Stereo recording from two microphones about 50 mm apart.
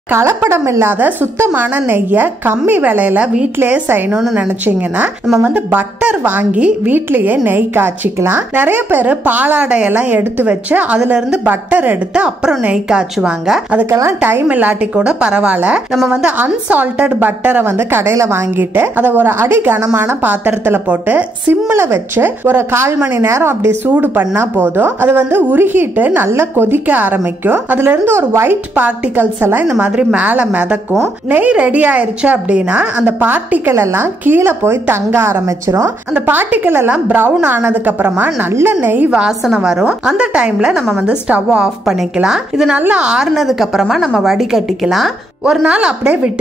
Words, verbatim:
கலப்படம் இல்லாத சுத்தமான நெய்யை கம்மி விலையில வீட்டிலேயே செய்யணும்னு நினைச்சீங்கன்னா நம்ம வந்து பட்டர் வாங்கி வீட்டிலேயே நெய் காய்ச்சிக்கலாம். நிறைய பேர் பாலாடையெல்லாம் எடுத்து வச்சு அதுல இருந்து பட்டர் எடுத்து அப்புறம் நெய் காய்ச்சுவாங்க. அதுக்கெல்லாம் டைம் இல்லாட்டி கூட பரவாயில்ல, நம்ம வந்து அன்சால்டட் பட்டரை வந்து கடையில வாங்கிட்டு அதை ஒரு அடி கனமான பாத்திரத்துல போட்டு சிம்ல வச்சு ஒரு கால் மணி நேரம் அப்படி சூடு பண்ணா போதும். அது வந்து உருகிட்டு நல்லா கொதிக்க ஆரம்பிக்கும். அதுல இருந்து ஒரு ஒயிட் பார்ட்டிகல்ஸ் எல்லாம் இந்த மாதிரி மேல மிதக்கும். நெய் ரெடி ஆயிருச்சு அப்படின்னா அந்த பார்ட்டிகல் எல்லாம் கீழே போய் தங்க ஆரம்பிச்சிரும். அந்த பார்ட்டிகல் எல்லாம் பிரவுன் ஆனதுக்கு அப்புறமா நல்ல நெய் வாசனை வரும். அந்த டைம்ல நம்ம வந்து ஸ்டவ் ஆஃப் பண்ணிக்கலாம். இது நல்லா ஆறுனதுக்கு அப்புறமா நம்ம வடிகட்டிக்கலாம். ஒரு நாள் அப்படியே விட்டு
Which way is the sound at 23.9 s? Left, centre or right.
Right.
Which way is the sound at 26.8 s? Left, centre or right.
Right.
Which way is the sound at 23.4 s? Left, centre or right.
Right.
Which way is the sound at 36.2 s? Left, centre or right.
Right.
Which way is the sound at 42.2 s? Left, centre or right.
Centre.